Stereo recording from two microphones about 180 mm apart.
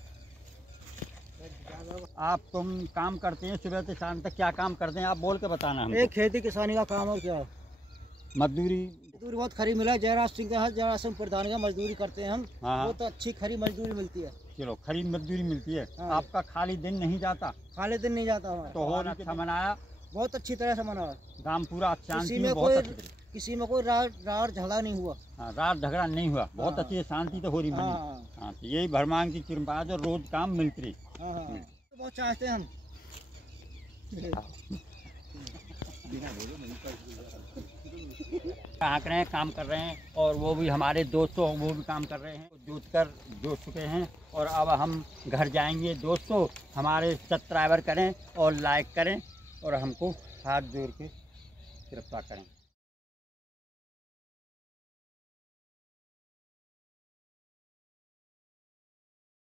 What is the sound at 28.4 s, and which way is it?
Speech, 5° left (ahead or behind).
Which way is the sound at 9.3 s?
25° right (ahead or behind).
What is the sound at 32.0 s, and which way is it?
Speech, 90° right.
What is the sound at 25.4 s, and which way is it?
Speech, 5° left (ahead or behind).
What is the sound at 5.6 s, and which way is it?
Speech, 30° left (ahead or behind).